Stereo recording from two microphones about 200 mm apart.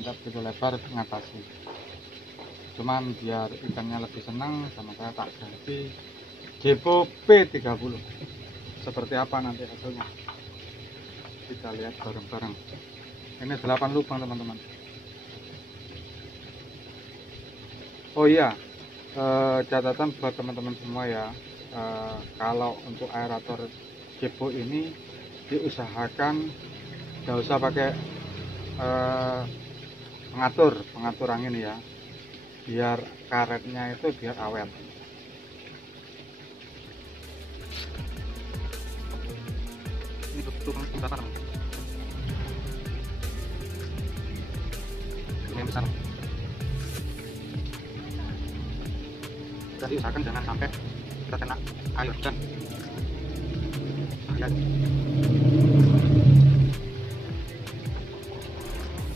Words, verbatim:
Kita begitu lebar ngatasi. Cuman biar ikannya lebih senang, sama saya tak ganti Gepo P tiga puluh. Seperti apa nanti hasilnya, kita lihat bareng-bareng. Ini delapan lubang teman-teman. Oh iya, eh, catatan buat teman-teman semua ya, eh, kalau untuk aerator Gepo ini diusahakan gak usah pakai eh, pengatur pengatur angin ya, biar karetnya itu biar awet. Ini betul besar, ini besar. Jadi usahakan jangan sampai kita kena air hujan. Bahaya.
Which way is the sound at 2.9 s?
20° left (ahead or behind).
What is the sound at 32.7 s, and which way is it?
Speech, 10° left (ahead or behind).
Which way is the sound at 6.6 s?
20° left (ahead or behind).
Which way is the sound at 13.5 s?
10° left (ahead or behind).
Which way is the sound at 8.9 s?
20° left (ahead or behind).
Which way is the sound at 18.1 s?
10° left (ahead or behind).